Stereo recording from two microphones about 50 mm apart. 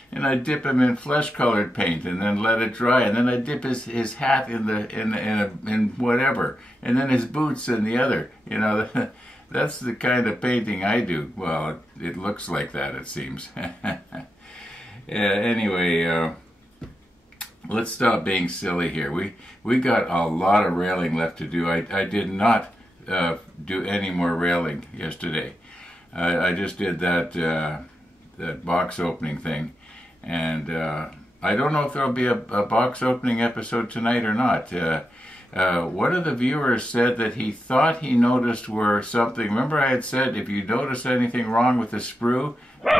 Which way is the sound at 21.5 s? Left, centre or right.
Centre.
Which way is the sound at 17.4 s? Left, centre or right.
Left.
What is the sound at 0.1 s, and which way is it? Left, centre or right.
Speech, left.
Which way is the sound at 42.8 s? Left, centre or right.
Centre.